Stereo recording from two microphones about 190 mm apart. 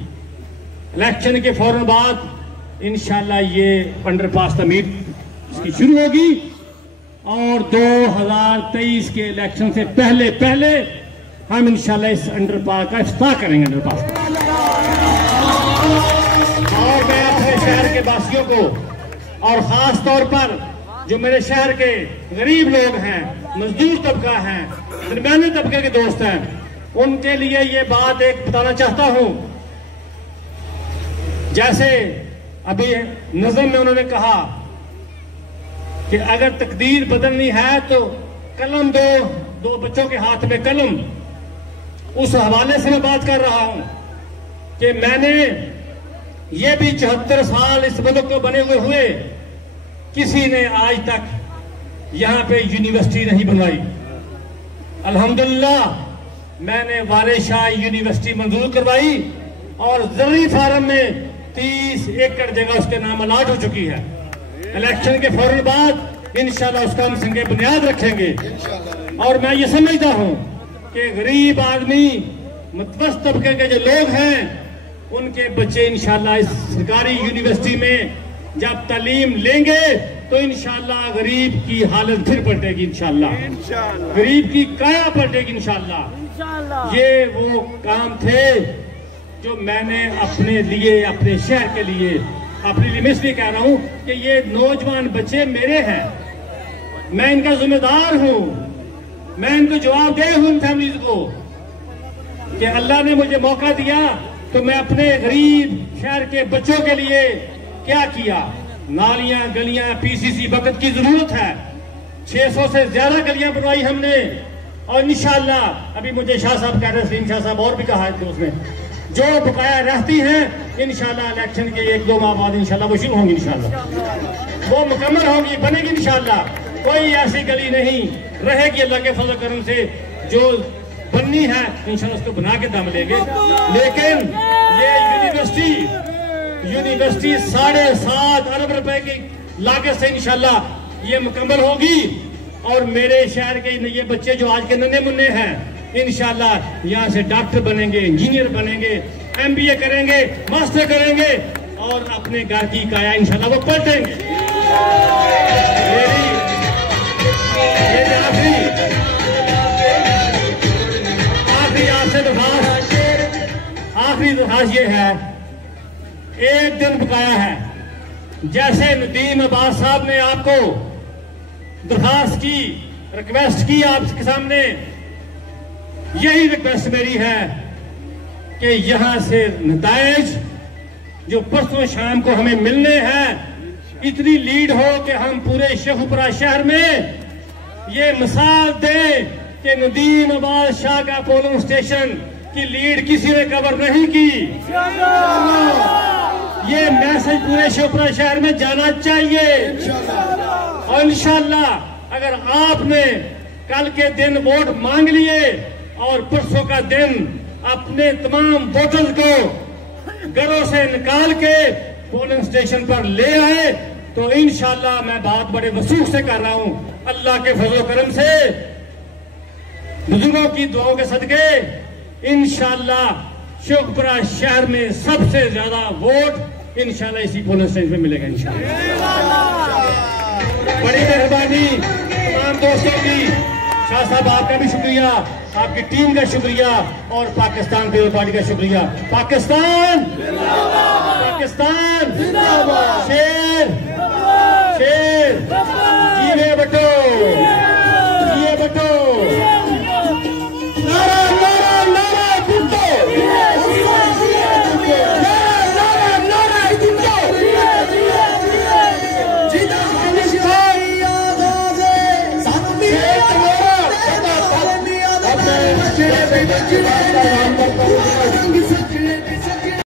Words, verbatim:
Election के फौरन बाद इंशाल्लाह ये अंडरपास तमीर इसकी शुरू होगी और दो हज़ार तेईस के इलेक्शन से पहले पहले हम इंशाल्लाह इस अंडरपास का इफ्तिताह करेंगे। अंडरपास और मैं अपने शहर के वासियों को और खास तौर पर जो मेरे शहर के गरीब लोग हैं, मजदूर तबका है, दरमियाने तबके के दोस्त हैं, उनके लिए ये बात एक बताना चाहता हूं। जैसे अभी नज़म में उन्होंने कहा कि अगर तकदीर बदलनी है तो कलम दो दो बच्चों के हाथ में कलम। उस हवाले से मैं बात कर रहा हूं कि मैंने ये भी चौहत्तर साल इस मुल्क को बने हुए हुए किसी ने आज तक यहां पे यूनिवर्सिटी नहीं बनवाई। अल्हम्दुलिल्लाह मैंने वारिस शाह यूनिवर्सिटी मंजूर करवाई और जर्री फार्म में तीस एकड़ जगह उसके नाम अलाट हो चुकी है। इलेक्शन के फौरन बाद इंशाल्लाह उसका हम संगे बुनियाद रखेंगे। और मैं ये समझता हूं कि गरीब आदमी, मतवस्त तबके के जो लोग हैं, उनके बच्चे इंशाल्लाह इस सरकारी यूनिवर्सिटी में जब तालीम लेंगे तो इंशाल्लाह गरीब की हालत फिर पलटेगी। इंशाल्लाह गरीब की काया पलटेगी। इंशाल्लाह ये वो काम थे जो मैंने अपने लिए, अपने शहर के लिए, अपने लिए मैं इसलिए कह रहा हूं कि ये नौजवान बच्चे मेरे हैं, मैं इनका जिम्मेदार हूं, मैं इनको जवाब दे हूं फैमिलीज को कि अल्लाह ने मुझे मौका दिया तो मैं अपने गरीब शहर के बच्चों के लिए क्या किया। नालियां, गलियां, पीसीसी वक्त की जरूरत है। छह सौ से ज्यादा गलियां बनवाई हमने और इंशाल्लाह अभी मुझे शाह साहब कह रहे, सलीम शाह साहब और भी कहा है उसमें जो बकाया रहती हैं इंशाल्लाह इलेक्शन के एक दो माह बाद इंशाल्लाह वो शुरू होंगी। इंशाल्लाह वो मुकम्मल होंगी, बनेगी इंशाल्लाह। कोई ऐसी गली नहीं रहेगी अल्लाह के फजल करम से जो बननी है इंशाल्लाह उसको बना के दम लेंगे। लेकिन ये यूनिवर्सिटी यूनिवर्सिटी साढ़े सात अरब रुपए की लागत से इंशाल्लाह ये मुकम्मल होगी और मेरे शहर के ये बच्चे जो आज के नन्हे मुन्ने हैं इंशाल्लाह यहाँ से डॉक्टर बनेंगे, इंजीनियर बनेंगे, एमबीए करेंगे, मास्टर करेंगे और अपने घर की काया इंशाल्लाह वो पलटेंगे। मेरी मेरी आखिरी आखिरी आपसे दरखास्त आखिरी दरखास्त ये है, एक दिन बकाया है। जैसे नदीम अब्बास साहब ने आपको दरखास्त की, रिक्वेस्ट की आपके सामने, यही रिक्वेस्ट मेरी है कि यहां से नताइज जो परसों शाम को हमें मिलने हैं इतनी लीड हो कि हम पूरे शेखुपुरा शहर में ये मिसाल दें कि नदीम अब्बास शाह का पोलिंग स्टेशन की लीड किसी ने कवर नहीं की। ये मैसेज पूरे शेखुपुरा शहर में जाना चाहिए और इंशाल्लाह अगर आपने कल के दिन वोट मांग लिए और परसों का दिन अपने तमाम वोटर्स को घरों से निकाल के पोलिंग स्टेशन पर ले आए तो इंशाल्लाह मैं बात बड़े वसूख से कर रहा हूं, अल्लाह के फजल करम से, बुजुर्गों की दुआओं के सदके इंशाल्लाह शेखुपुरा शहर में सबसे ज्यादा वोट इंशाल्लाह इसी पोलिंग स्टेशन में मिलेगा। इंशाल्लाह बड़ी मेहरबानी तमाम दोस्तों की। शाह साहब आपका भी शुक्रिया, आपकी टीम का शुक्रिया और पाकिस्तान पीपल्स पार्टी का शुक्रिया। पाकिस्तान पाकिस्तान शेर शेर जीवे बटो जिए बटो नारा नारा नारा कुत्तो नारा नारा कुत्तो जिदा पाकिस्तान आजाद है सानू भी Thank you.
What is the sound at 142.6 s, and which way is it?
A man's voice, 50° left (ahead or behind).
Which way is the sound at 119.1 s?
55° left (ahead or behind).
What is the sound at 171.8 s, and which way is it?
A man's voice, 55° left (ahead or behind).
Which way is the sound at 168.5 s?
55° left (ahead or behind).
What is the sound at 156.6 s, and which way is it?
Music, 60° left (ahead or behind).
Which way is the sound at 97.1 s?
55° left (ahead or behind).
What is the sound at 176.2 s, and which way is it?
A man's voice, 55° left (ahead or behind).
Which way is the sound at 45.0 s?
55° left (ahead or behind).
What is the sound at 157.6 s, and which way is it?
Music, 60° left (ahead or behind).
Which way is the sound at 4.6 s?
55° right (ahead or behind).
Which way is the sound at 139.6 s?
55° left (ahead or behind).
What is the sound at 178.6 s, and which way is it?
A man's voice, 55° left (ahead or behind).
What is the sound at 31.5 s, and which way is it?
A man's voice, 55° left (ahead or behind).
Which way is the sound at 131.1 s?
60° left (ahead or behind).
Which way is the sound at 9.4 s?
70° right (ahead or behind).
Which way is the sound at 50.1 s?
60° left (ahead or behind).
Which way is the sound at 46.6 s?
60° left (ahead or behind).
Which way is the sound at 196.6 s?
60° left (ahead or behind).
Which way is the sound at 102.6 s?
55° left (ahead or behind).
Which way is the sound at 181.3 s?
55° left (ahead or behind).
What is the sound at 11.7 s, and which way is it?
A man's voice, 65° right (ahead or behind).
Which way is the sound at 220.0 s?
60° left (ahead or behind).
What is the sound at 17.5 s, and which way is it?
Music, 60° left (ahead or behind).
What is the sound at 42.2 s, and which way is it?
A man's voice, 60° left (ahead or behind).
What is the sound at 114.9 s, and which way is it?
A man's voice, 55° left (ahead or behind).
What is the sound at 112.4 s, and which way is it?
A man's voice, 55° left (ahead or behind).